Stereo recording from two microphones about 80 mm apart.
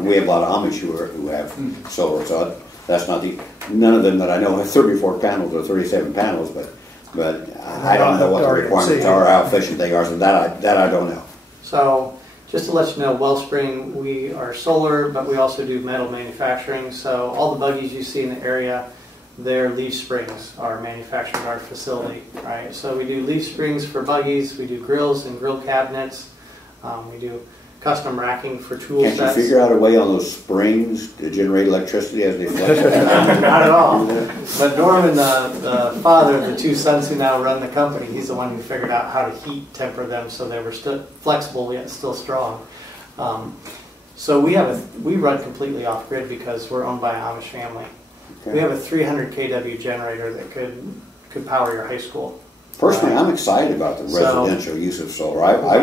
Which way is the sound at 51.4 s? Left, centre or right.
Right.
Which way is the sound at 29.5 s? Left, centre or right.
Left.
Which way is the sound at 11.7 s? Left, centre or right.
Right.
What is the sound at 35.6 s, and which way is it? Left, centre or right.
Speech, right.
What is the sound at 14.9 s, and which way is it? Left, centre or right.
Speech, right.